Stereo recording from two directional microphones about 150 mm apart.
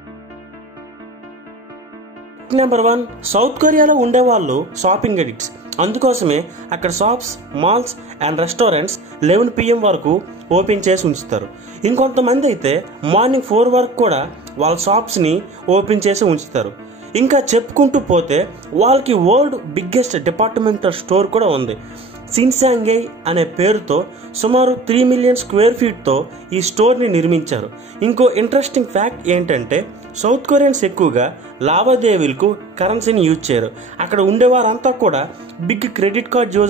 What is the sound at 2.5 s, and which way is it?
Speech, 45° right (ahead or behind).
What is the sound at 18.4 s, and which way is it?
Speech, 50° right (ahead or behind).